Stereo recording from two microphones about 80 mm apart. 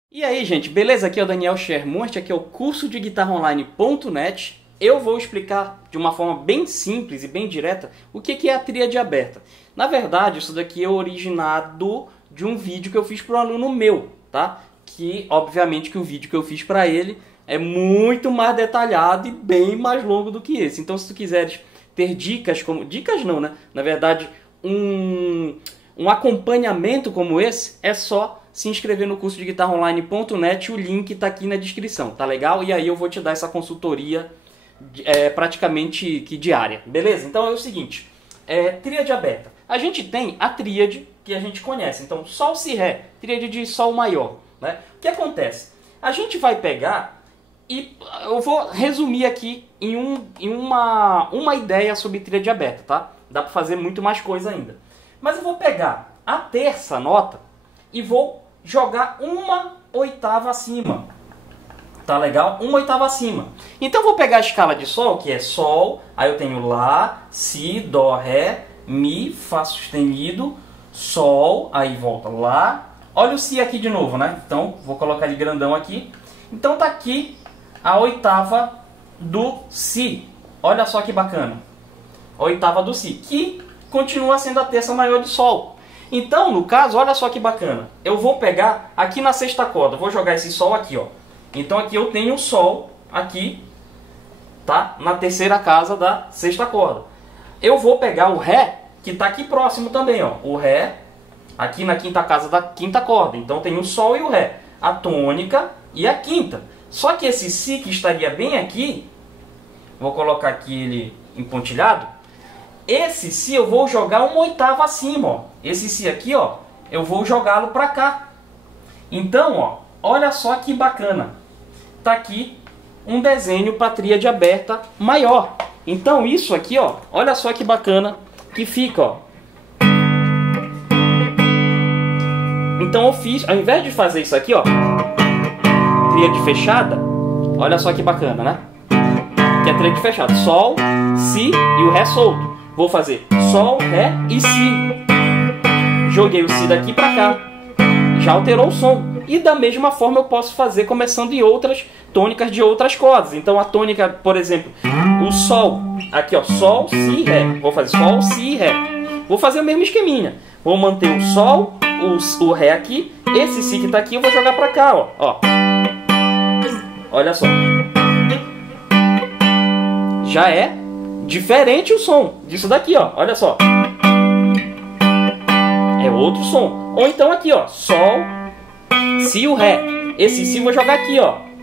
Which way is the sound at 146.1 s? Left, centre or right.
Centre.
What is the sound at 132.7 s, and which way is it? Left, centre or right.
Speech, centre.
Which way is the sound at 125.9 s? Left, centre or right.
Centre.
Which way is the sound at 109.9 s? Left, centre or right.
Centre.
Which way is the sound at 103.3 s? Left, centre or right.
Centre.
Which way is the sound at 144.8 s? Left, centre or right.
Centre.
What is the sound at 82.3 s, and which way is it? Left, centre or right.
Speech, centre.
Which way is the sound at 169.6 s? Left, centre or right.
Centre.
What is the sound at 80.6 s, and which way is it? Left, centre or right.
Speech, right.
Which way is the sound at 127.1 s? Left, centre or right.
Centre.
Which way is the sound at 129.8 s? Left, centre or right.
Centre.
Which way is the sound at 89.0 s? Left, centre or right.
Centre.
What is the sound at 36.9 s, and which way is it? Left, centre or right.
Speech, right.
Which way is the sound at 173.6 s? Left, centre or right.
Centre.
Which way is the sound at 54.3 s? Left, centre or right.
Right.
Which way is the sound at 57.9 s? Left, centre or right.
Right.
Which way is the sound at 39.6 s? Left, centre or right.
Centre.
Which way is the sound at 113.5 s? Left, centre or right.
Centre.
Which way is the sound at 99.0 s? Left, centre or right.
Right.